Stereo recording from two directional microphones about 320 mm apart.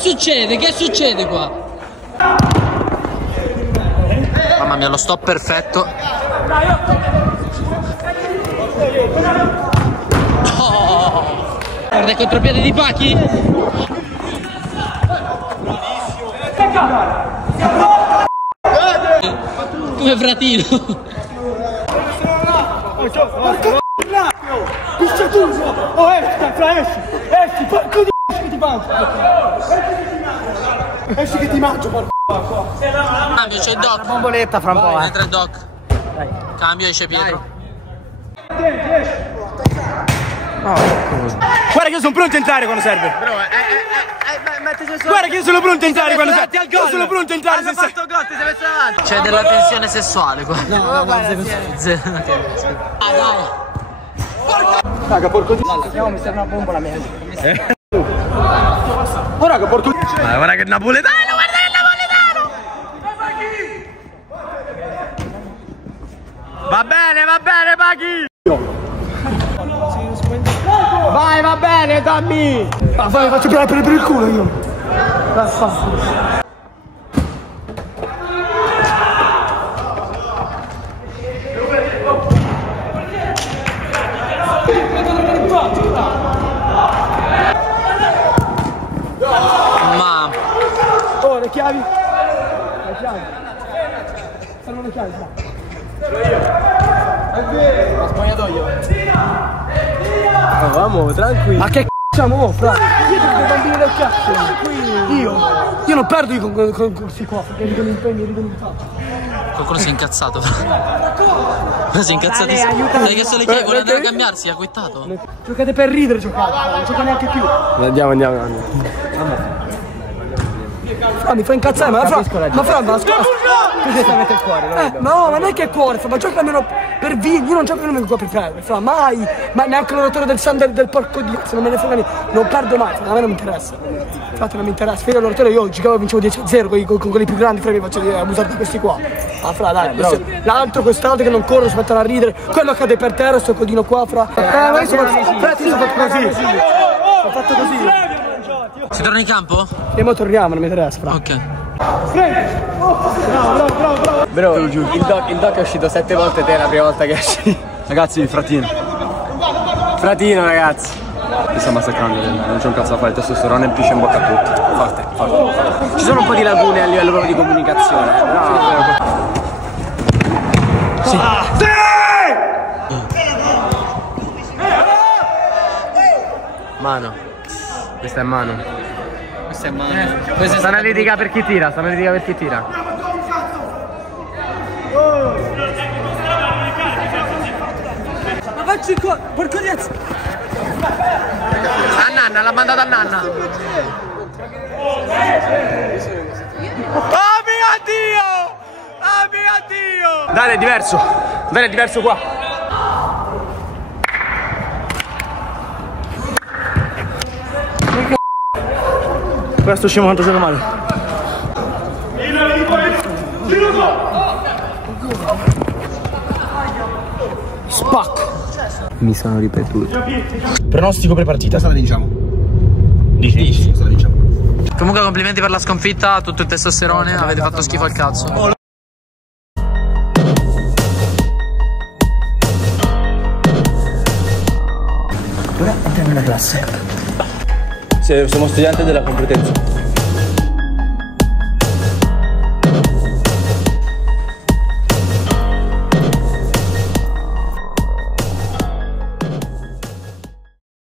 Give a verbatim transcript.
Succede? Che succede qua? Mamma mia, lo stop perfetto. Oh. Guarda il contropiede di Pachi. Come fratino. Piscia tu! Oh, esci, fra, esci! Esci, porco di esci che ti mangio! Esci che ti mangio, porco! Cambio, c'è il doc! Bomboletta fra un po', eh! Entra il doc! Dai. Cambio, esce Pietro! Oh, guarda che io sono pronto a entrare quando serve! Bro, eh, eh, eh, guarda che io sono pronto a entrare quando serve! Io sono pronto a entrare se fatto gol, ti sei messo avanti! C'è della tensione sessuale qua! No, no, no, no, ah, dai! Raga, porco di... No, mi serve una bombola mia. Eh? Oh, raga, porco di... Ma guarda che napoletano, guarda che napoletano! Va bene, va bene, Pachi! Vai, va bene, dammi! Ah, vai, faccio per, per, per il culo io! Ma... Oh, le chiavi! Le chiavi! Sono le chiavi, no. È vero! Ma spogliatoio! Oh, vamo, tranquillo! Ma che c***o siamo, fra? Io sono dei bambini del cazzo! Io! Io non perdo con, con, con questi qua, perché ridono impegni, ridono in faccia! Qualcuno si è incazzato! Ma si è incazzatissimo! Dai che se le chiedi, vuole andare a cambiarsi, ha quittato! Giocate per ridere, giocate! Non gioca neanche più! Andiamo, andiamo, andiamo! Ah, mi fa incazzare, ma fra, ma fra, ma scusa, tu devi mettere il cuore, eh, ma no, ma non è che è cuore, fra, ma gioca almeno per vincere, io non gioco nemmeno qua per perdere, fra, mai, ma neanche l'oratore del San del, del porco di se non me ne frega niente, non perdo mai, fra, a me non mi interessa, infatti non mi interessa, fino all'oratore io giocavo e vincevo dieci a zero con, con, con quelli più grandi, fra, mi faccio abusare di questi qua, ma fra, dai, eh, l'altro quest'altro che non corro, si mettono a ridere, quello cade per terra, sto codino qua, fra, eh, ma io sono fatto così, ho fatto così. Si torna in campo? E mo torniamo, non mi interessa, fra. Ok. Bravo, bravo, bravo, bravo. Bro, il doc, il doc è uscito sette volte, te è la prima volta che esci. Ragazzi, fratino. Fratino, ragazzi. Mi sta massacrando, non c'è un cazzo da fare, il testosterone pisce in bocca a tutti. Forte, forte, forte. Ci sono un po' di lacune a livello proprio di comunicazione. Eh. No. Sì. Ah. Sì! Mano. Questa è mano. Questa è mano. Eh, questa sta una litiga per chi tira, sta una litiga per chi tira. Ma faccio il co... porco di cazzo! A Nanna, l'ha mandata a Nanna. Oh mio Dio! Oh mio Dio! Dai, è diverso. Dai, è diverso qua. Questo scemo quanto gioca male. Spac. Mi sono ripetuto. Pronostico pre-partita. Questa la vinciamo. Dici, dici, questa la vinciamo. Comunque complimenti per la sconfitta, tutto il testosterone, avete fatto schifo al cazzo. Ora entriamo nella classe. Siamo studianti della competenza.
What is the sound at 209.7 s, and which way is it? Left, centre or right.
Speech, centre.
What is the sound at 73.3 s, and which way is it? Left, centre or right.
Speech, centre.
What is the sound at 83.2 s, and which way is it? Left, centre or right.
Thump, centre.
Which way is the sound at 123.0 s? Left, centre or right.
Centre.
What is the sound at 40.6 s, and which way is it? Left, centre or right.
Speech, centre.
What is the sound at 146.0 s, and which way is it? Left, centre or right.
Speech, centre.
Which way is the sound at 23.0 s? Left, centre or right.
Left.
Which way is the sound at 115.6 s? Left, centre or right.
Centre.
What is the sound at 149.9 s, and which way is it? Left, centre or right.
Speech, centre.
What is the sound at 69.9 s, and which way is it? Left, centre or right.
Music, centre.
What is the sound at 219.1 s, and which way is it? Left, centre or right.
Speech, centre.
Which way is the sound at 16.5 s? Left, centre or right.
Centre.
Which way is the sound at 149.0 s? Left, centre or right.
Centre.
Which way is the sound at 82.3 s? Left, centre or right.
Centre.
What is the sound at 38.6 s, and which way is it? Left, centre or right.
Speech, centre.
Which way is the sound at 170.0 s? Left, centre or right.
Centre.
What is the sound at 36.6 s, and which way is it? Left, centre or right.
Speech, centre.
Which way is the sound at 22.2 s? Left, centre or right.
Left.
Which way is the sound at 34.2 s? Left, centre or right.
Centre.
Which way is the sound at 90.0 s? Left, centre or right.
Centre.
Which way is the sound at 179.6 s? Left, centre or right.
Centre.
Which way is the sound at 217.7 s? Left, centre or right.
Centre.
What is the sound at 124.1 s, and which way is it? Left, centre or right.
Speech, right.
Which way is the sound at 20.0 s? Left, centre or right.
Centre.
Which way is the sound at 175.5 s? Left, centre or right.
Left.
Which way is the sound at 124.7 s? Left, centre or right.
Centre.